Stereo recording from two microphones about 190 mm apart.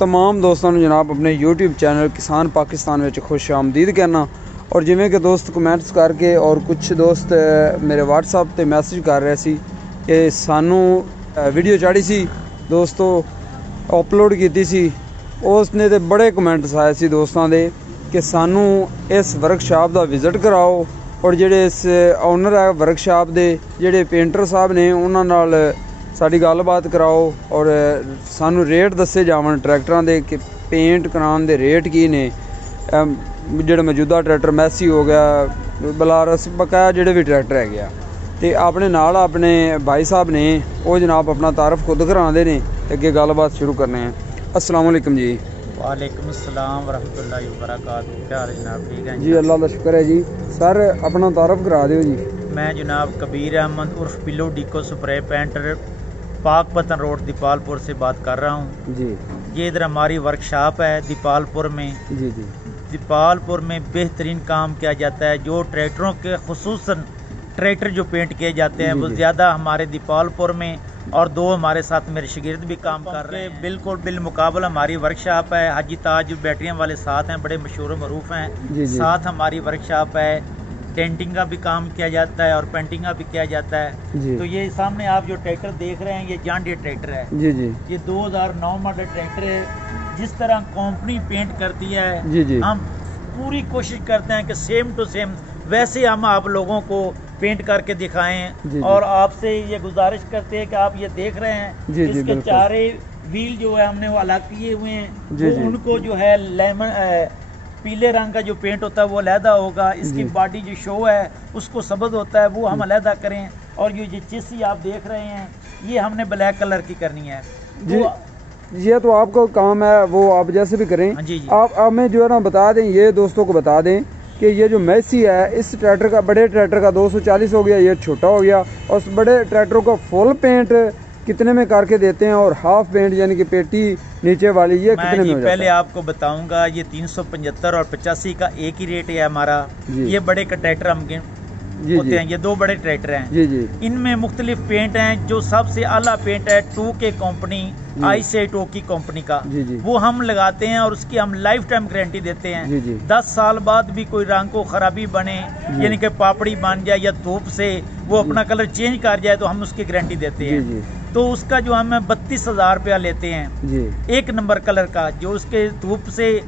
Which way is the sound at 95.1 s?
10° left (ahead or behind).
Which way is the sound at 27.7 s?
Centre (ahead or behind).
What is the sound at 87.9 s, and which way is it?
Speech, 20° left (ahead or behind).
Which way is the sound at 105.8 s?
45° left (ahead or behind).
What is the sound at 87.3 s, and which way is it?
Speech, 15° right (ahead or behind).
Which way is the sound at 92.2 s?
10° right (ahead or behind).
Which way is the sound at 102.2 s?
35° left (ahead or behind).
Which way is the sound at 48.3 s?
5° left (ahead or behind).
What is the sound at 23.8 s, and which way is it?
Speech, 5° right (ahead or behind).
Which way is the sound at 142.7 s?
5° left (ahead or behind).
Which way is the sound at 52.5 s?
5° left (ahead or behind).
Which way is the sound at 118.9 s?
10° right (ahead or behind).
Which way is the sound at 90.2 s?
10° left (ahead or behind).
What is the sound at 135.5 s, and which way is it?
Speech, 5° left (ahead or behind).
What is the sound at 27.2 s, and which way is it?
Speech, 10° left (ahead or behind).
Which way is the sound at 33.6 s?
5° right (ahead or behind).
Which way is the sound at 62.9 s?
10° left (ahead or behind).